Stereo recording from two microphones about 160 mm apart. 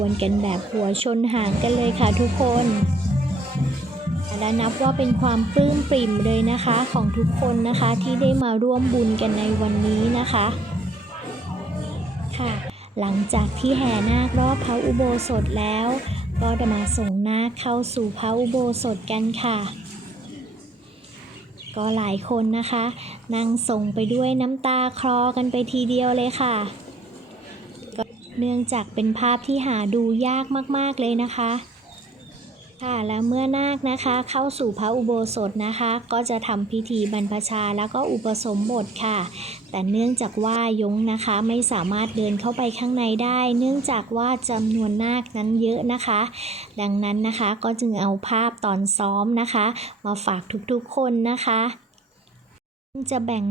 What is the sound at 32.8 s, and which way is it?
A woman's voice, 40° right (ahead or behind).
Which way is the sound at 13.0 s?
40° right (ahead or behind).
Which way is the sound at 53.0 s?
45° right (ahead or behind).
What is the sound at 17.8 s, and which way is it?
A woman's voice, 40° right (ahead or behind).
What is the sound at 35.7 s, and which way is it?
A woman's voice, 40° right (ahead or behind).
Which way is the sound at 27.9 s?
40° right (ahead or behind).